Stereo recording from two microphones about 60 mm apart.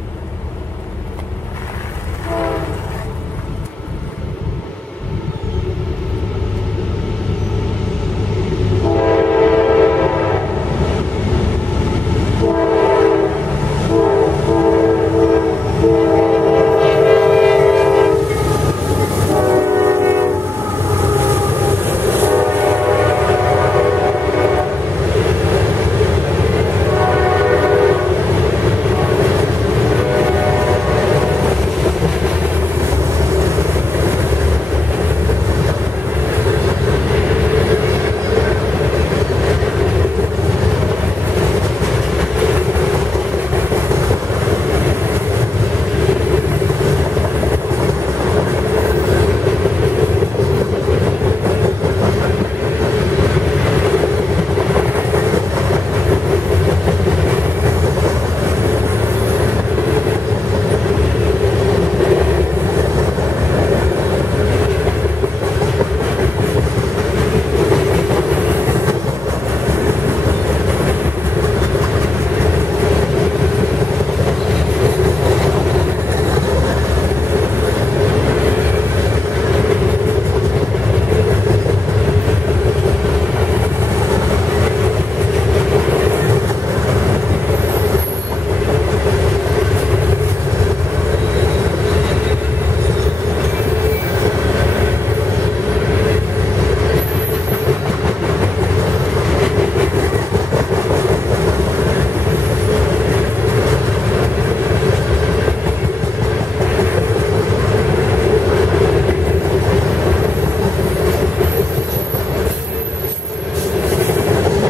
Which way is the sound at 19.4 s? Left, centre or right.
Right.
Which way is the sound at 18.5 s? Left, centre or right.
Centre.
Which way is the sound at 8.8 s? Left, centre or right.
Left.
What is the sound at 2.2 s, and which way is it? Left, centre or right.
Train, left.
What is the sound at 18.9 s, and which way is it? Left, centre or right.
Train, right.